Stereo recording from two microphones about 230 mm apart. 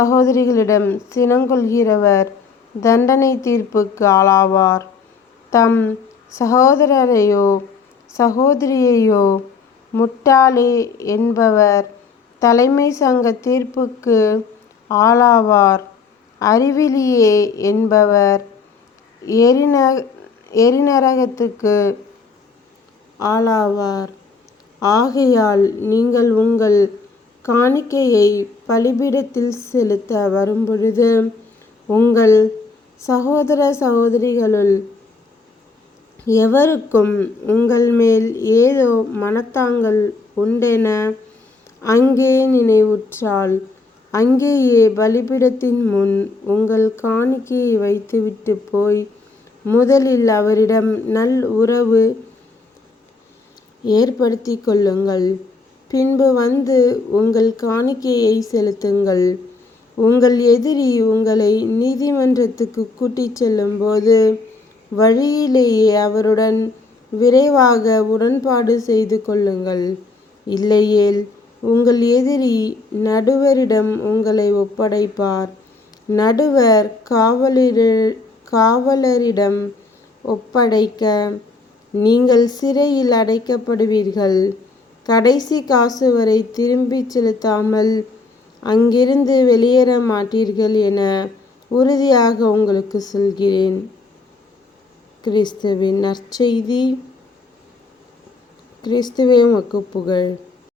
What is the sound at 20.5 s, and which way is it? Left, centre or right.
Speech, centre.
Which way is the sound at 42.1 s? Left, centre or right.
Centre.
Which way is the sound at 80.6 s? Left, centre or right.
Centre.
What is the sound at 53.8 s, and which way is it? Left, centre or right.
A woman's voice, centre.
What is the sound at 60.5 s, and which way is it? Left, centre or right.
Speech, centre.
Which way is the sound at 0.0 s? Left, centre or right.
Centre.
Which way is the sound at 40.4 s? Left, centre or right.
Centre.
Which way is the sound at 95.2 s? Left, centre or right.
Centre.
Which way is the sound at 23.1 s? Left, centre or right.
Centre.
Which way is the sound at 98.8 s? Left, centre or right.
Centre.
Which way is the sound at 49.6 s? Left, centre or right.
Centre.